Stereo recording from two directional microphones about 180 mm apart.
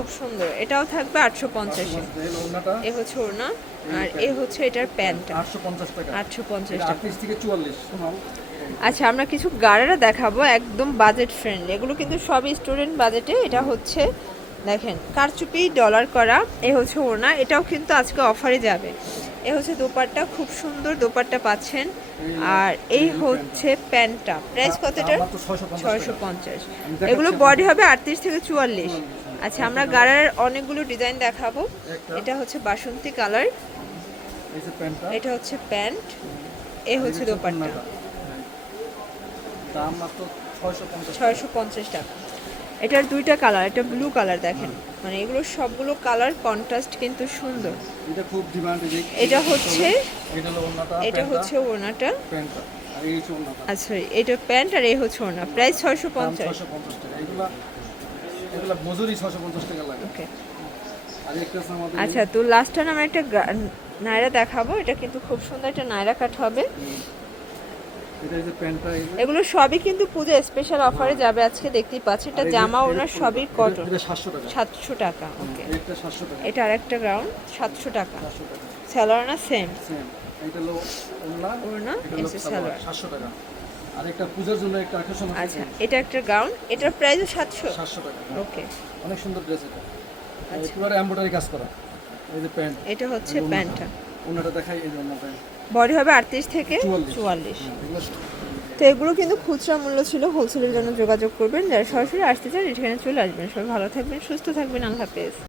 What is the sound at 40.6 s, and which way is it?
Speech, 10° right (ahead or behind).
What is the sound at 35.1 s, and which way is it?
Speech, centre (ahead or behind).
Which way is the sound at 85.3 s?
10° right (ahead or behind).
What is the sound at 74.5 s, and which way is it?
A woman's voice, 5° right (ahead or behind).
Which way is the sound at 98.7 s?
15° right (ahead or behind).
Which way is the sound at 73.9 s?
25° right (ahead or behind).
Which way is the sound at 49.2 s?
Centre (ahead or behind).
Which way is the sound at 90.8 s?
30° right (ahead or behind).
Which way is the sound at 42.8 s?
10° right (ahead or behind).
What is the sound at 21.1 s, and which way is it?
Speech, centre (ahead or behind).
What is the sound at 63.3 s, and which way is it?
A woman's voice, 10° right (ahead or behind).